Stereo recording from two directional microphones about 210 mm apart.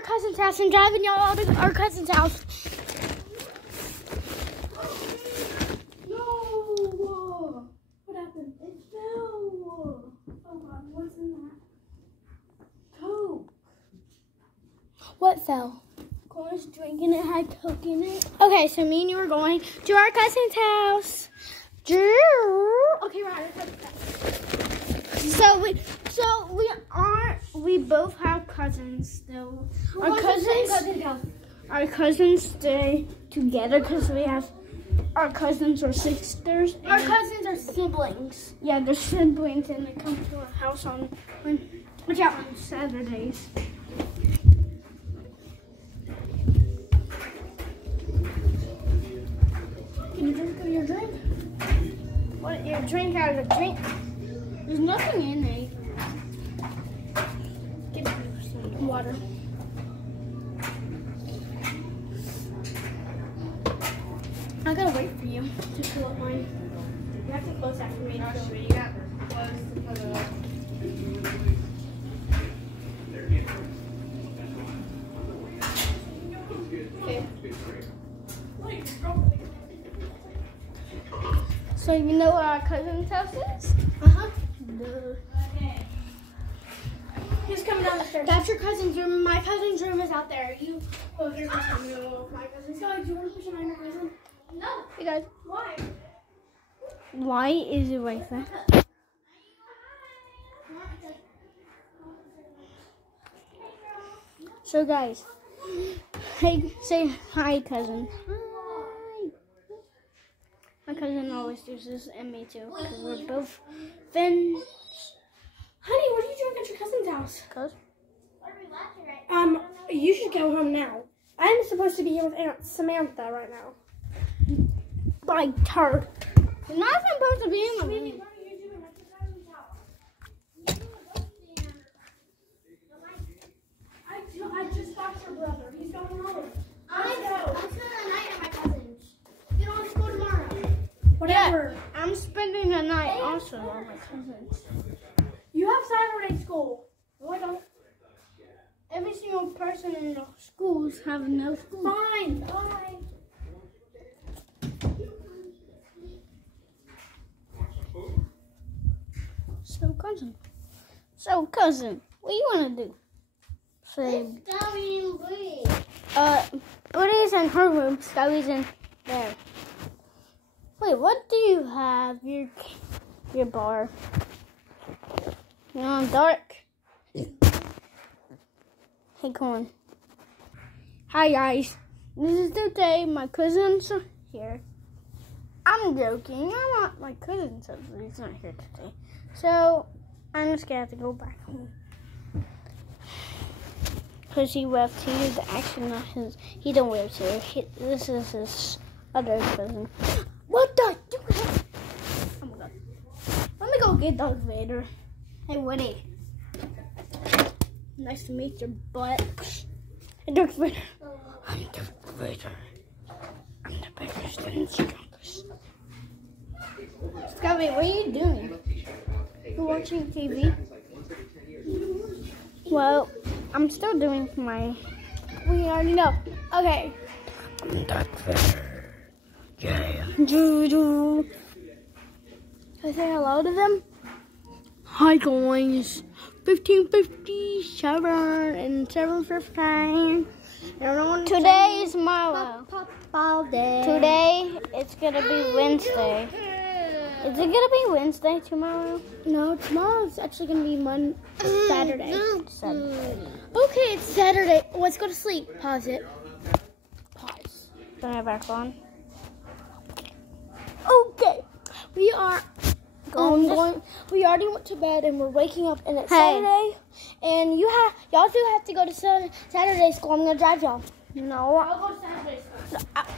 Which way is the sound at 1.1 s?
10° right (ahead or behind).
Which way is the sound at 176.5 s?
15° right (ahead or behind).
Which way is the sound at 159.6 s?
Centre (ahead or behind).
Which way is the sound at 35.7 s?
25° right (ahead or behind).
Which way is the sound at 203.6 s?
45° left (ahead or behind).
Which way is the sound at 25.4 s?
35° right (ahead or behind).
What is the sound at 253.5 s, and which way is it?
A woman's voice, 5° right (ahead or behind).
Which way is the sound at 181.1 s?
5° left (ahead or behind).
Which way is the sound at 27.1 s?
10° right (ahead or behind).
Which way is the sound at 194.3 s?
Centre (ahead or behind).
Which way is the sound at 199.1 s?
15° right (ahead or behind).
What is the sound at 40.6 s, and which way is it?
Speech, 30° right (ahead or behind).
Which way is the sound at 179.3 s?
50° left (ahead or behind).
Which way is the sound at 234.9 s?
10° right (ahead or behind).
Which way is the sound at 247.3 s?
10° left (ahead or behind).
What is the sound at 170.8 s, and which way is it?
A child's voice, 25° left (ahead or behind).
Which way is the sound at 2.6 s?
50° left (ahead or behind).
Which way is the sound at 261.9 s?
20° right (ahead or behind).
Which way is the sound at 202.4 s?
55° left (ahead or behind).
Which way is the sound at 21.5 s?
5° left (ahead or behind).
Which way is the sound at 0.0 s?
15° right (ahead or behind).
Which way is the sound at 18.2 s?
10° right (ahead or behind).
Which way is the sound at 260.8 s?
20° left (ahead or behind).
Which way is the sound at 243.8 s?
Centre (ahead or behind).